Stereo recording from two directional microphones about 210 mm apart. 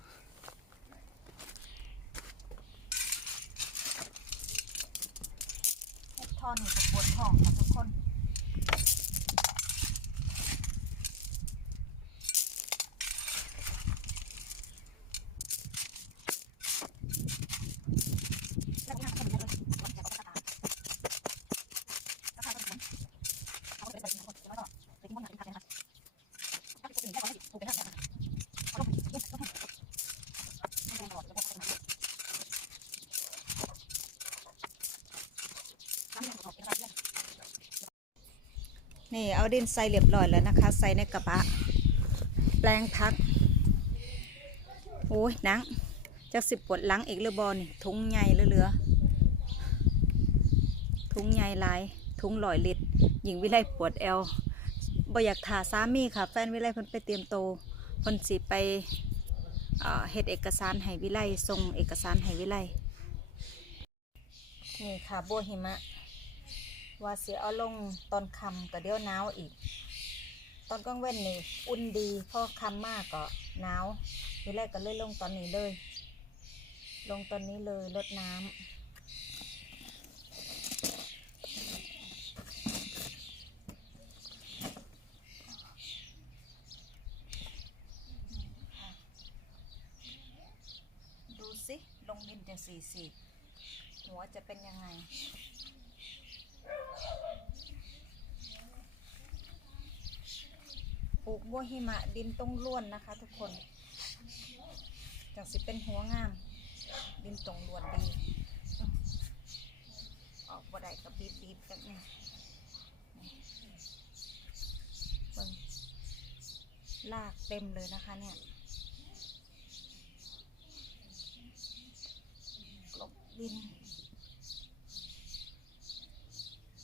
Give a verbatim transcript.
เห็ดทอดนี่ก็ปวดท้องค่ะทุกคนนี่เอาดินใส่เรียบร้อยแล้วนะคะใส่ในกระบะแปลงพักโอ้ยนังจะสิบปวดหลังอีกหรือบอนี่ถุงใหญ่เหลือๆถุงใหญ่ลายถุงลอยลิตรหญิงวิไลปวดเอวบ่อยากถ่าสามีค่ะแฟนวิไลเพิ่นไปเตรียมโตเพิ่นสิไปเฮ็ดเอกสารให้วิไลส่งเอกสารให้วิไลนี่ค่ะบัวหิมะว่าเสียเอาลงตอนค่ำก็เดี๋ยวหนาวอีกตอนกลางเว้นนี่อุ่นดีพอค่ำมากก็หนาววิไลก็เลยลงตอนนี้เลยลงตอนนี้เลยลดน้ำดูสิลงดินจะสี่สิบหัวจะเป็นยังไงปลูกบัวหิมะดินต้องล้วนนะคะทุกคนจังสิเป็นหัวงามดินตรงล้วนดีออกบ่ได้กับบีบบีบกันนี่เบิ่งลากเต็มเลยนะคะเนี่ยกลบดิน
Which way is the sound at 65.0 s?
15° left (ahead or behind).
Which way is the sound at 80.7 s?
30° left (ahead or behind).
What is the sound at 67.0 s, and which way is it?
Speech, 15° left (ahead or behind).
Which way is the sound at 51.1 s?
10° right (ahead or behind).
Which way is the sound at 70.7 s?
15° left (ahead or behind).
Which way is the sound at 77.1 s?
15° left (ahead or behind).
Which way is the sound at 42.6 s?
10° right (ahead or behind).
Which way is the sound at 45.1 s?
5° right (ahead or behind).